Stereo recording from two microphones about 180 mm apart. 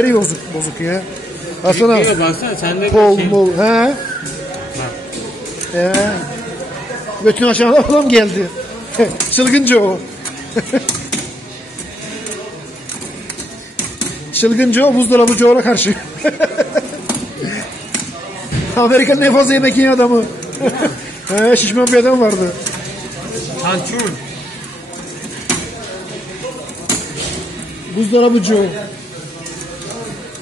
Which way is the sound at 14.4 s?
10° left (ahead or behind).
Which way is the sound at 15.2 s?
10° left (ahead or behind).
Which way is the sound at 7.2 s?
5° left (ahead or behind).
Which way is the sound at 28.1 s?
30° left (ahead or behind).